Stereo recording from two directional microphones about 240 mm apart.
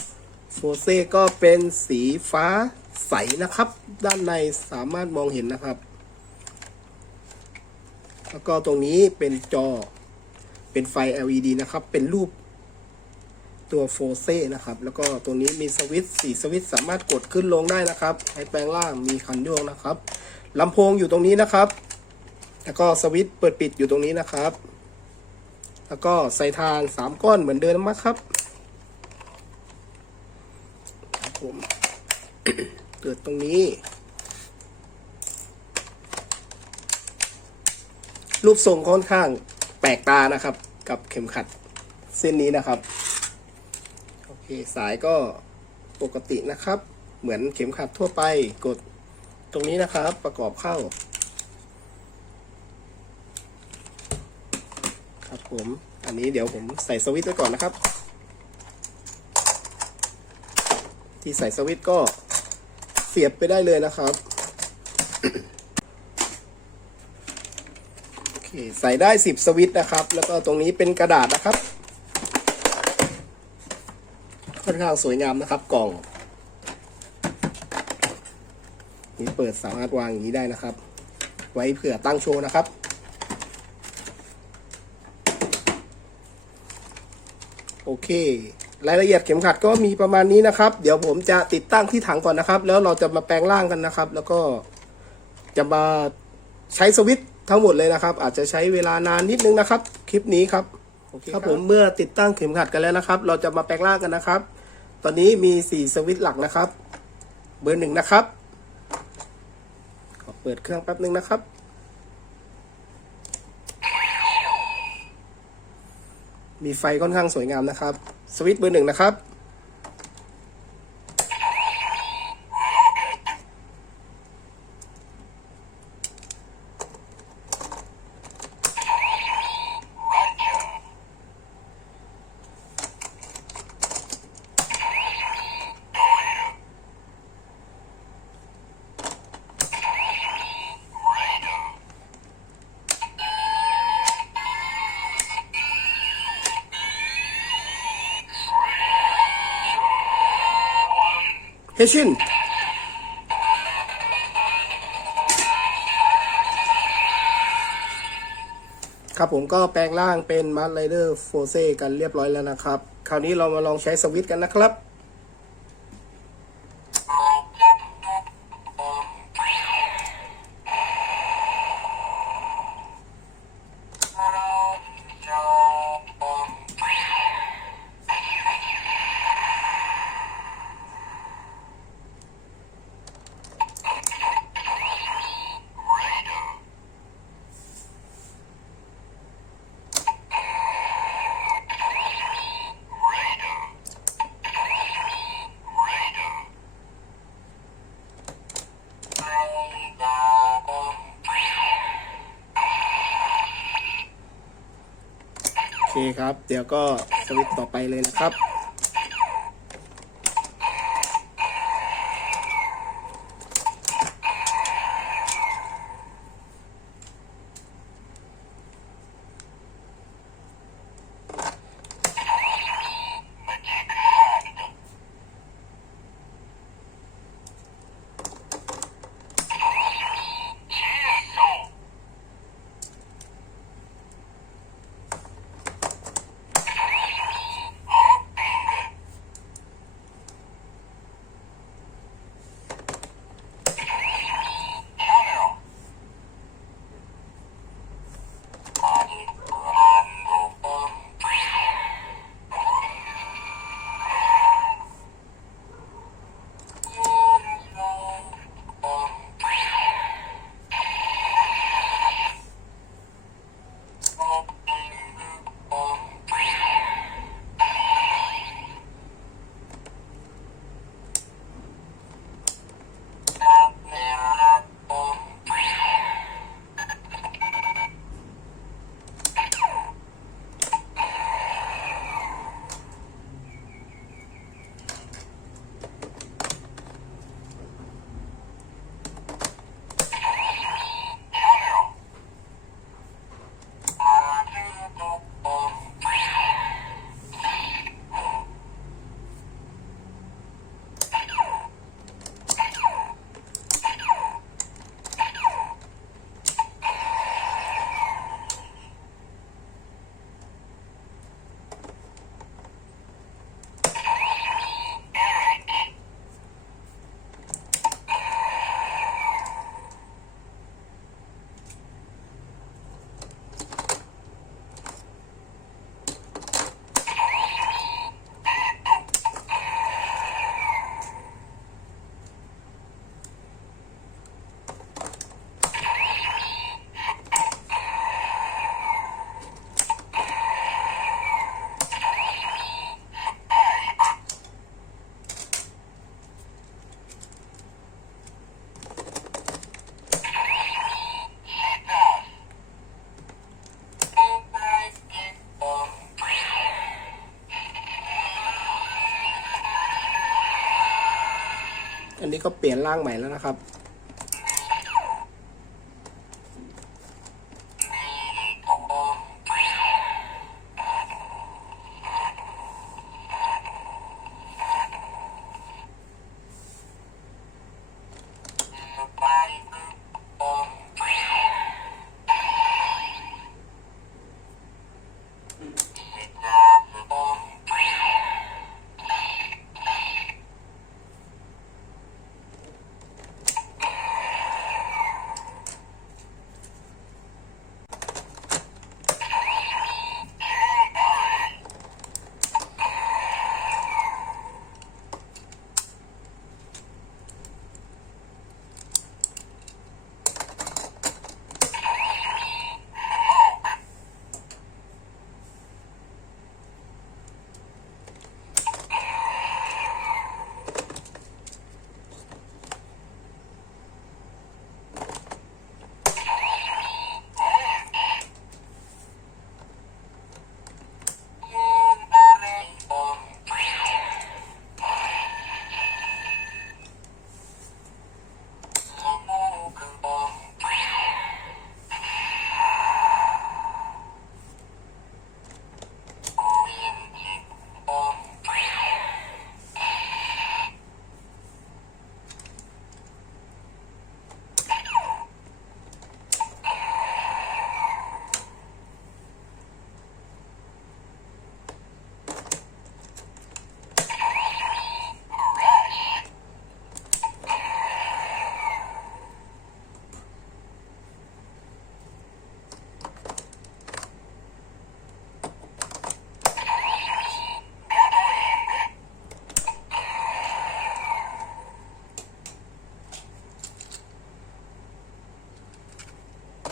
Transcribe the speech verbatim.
โฟเซ่ก็เป็นสีฟ้าใสนะครับด้านในสามารถมองเห็นนะครับแล้วก็ตรงนี้เป็นจอเป็นไฟ แอล อี ดี นะครับเป็นรูปตัวโฟเซ่นะครับแล้วก็ตรงนี้มีสวิตช์สี่สวิตช์สามารถกดขึ้นลงได้นะครับให้แปลงล่างมีคันโยกนะครับลำโพงอยู่ตรงนี้นะครับแล้วก็สวิตช์เปิดปิดอยู่ตรงนี้นะครับแล้วก็ใส่ถ่านสามก้อนเหมือนเดิมนะครับผม เกิดตรงนี้รูปทรงค่อนข้างแปลกตานะครับกับเข็มขัดเส้นนี้นะครับโอเคสายก็ปกตินะครับเหมือนเข็มขัดทั่วไปกดตรงนี้นะครับประกอบเข้าครับผมอันนี้เดี๋ยวผมใส่สวิตช์ไว้ก่อนนะครับที่ใส่สวิตช์ก็เสียบไปได้เลยนะครับโอเคใส่ได้สิบสวิตช์นะครับแล้วก็ตรงนี้เป็นกระดาษนะครับค่อนข้างสวยงามนะครับกล่องนี่เปิดสามารถวางอย่างนี้ได้นะครับไว้เผื่อตั้งโชว์นะครับโอเครายละเอียดเข็มขัดก็มีประมาณนี้นะครับเดี๋ยวผมจะติดตั้งที่ถังก่อนนะครับแล้วเราจะมาแปลงร่างกันนะครับแล้วก็จะมาใช้สวิตช์ทั้งหมดเลยนะครับอาจจะใช้เวลานานนิดนึงนะครับคลิปนี้ครับโอเคครับผมเมื่อติดตั้งเข็มขัดกันแล้วนะครับเราจะมาแปลงร่างกันนะครับตอนนี้มีสี่สวิตช์หลักนะครับเบอร์หนึ่งนะครับขอเปิดเครื่องแป๊บนึงนะครับมีไฟค่อนข้างสวยงามนะครับสวิตช์เบอร์หนึ่งนะครับเฮชินครับผมก็แปลงร่างเป็นมาร์ทไรเดอร์โฟเซ่กันเรียบร้อยแล้วนะครับคราวนี้เรามาลองใช้สวิตช์กันนะครับโอเคครับเดี๋ยวก็สวิตช์ต่อไปเลยนะครับ อันนี้ก็เปลี่ยนร่างใหม่แล้วนะครับ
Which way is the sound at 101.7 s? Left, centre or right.
Right.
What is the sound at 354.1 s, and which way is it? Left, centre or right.
Music, centre.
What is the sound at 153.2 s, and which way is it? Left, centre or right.
Music, centre.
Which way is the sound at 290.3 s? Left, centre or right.
Centre.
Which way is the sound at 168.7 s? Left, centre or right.
Centre.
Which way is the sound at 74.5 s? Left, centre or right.
Centre.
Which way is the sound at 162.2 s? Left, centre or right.
Centre.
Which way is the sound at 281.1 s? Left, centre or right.
Centre.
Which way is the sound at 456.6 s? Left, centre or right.
Centre.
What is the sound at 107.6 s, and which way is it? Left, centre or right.
Speech, centre.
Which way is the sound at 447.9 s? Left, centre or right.
Centre.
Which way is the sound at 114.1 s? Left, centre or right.
Centre.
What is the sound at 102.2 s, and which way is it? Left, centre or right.
Speech, centre.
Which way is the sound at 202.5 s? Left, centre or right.
Centre.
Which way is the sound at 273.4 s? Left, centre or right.
Centre.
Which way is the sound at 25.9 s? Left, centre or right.
Centre.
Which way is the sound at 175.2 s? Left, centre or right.
Centre.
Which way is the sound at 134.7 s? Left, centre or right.
Centre.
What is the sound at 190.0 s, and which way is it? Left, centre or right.
Clock, centre.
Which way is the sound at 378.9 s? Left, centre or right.
Centre.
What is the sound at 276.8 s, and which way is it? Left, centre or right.
Alarm clock, centre.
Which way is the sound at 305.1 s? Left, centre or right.
Centre.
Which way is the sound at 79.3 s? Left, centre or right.
Centre.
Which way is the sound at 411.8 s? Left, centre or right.
Centre.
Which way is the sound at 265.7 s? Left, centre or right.
Centre.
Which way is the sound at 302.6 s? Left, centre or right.
Centre.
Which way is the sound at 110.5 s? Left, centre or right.
Centre.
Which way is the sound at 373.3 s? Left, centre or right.
Centre.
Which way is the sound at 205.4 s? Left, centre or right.
Centre.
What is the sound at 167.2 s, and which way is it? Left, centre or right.
Music, centre.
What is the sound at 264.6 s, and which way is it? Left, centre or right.
Music, centre.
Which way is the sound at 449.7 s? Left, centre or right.
Centre.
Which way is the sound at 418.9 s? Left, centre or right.
Centre.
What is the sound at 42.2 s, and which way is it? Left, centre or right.
Speech, centre.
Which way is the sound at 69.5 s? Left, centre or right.
Centre.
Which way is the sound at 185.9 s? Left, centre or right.
Centre.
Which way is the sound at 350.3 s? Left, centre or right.
Centre.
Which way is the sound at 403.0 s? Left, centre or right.
Centre.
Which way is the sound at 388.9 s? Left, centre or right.
Centre.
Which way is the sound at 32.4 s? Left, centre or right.
Centre.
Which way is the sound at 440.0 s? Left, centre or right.
Centre.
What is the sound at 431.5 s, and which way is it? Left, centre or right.
Music, centre.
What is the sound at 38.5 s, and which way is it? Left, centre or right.
Speech, centre.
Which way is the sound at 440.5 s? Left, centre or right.
Centre.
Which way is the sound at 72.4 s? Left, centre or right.
Centre.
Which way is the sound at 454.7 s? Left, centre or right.
Centre.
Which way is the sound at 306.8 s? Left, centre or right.
Centre.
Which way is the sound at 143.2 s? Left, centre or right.
Centre.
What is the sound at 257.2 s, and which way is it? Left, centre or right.
Music, centre.